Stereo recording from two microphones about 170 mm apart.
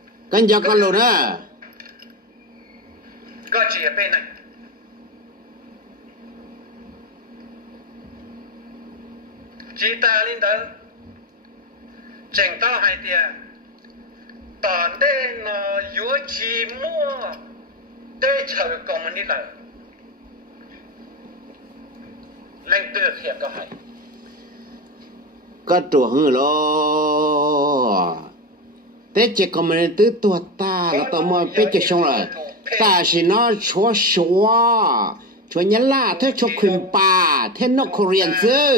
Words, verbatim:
Kan jangan lo na. Kau cia penang. Cita linda. Cheng tao hai dia. Tòn đen nó yếu chi mua. Để chờ công an đi lại. Lên từ hiện có hay. Có trụ hư lo. Thế chỉ có mình tự tua ta là tao mà biết chỉ xong rồi. Ta chỉ nó chúa xóa. Chúa nhá la thế chúa khuyên bà. Thế nó Korean chứ.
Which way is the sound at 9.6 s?
55° right (ahead or behind).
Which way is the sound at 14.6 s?
55° right (ahead or behind).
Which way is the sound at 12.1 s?
55° right (ahead or behind).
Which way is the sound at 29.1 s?
55° right (ahead or behind).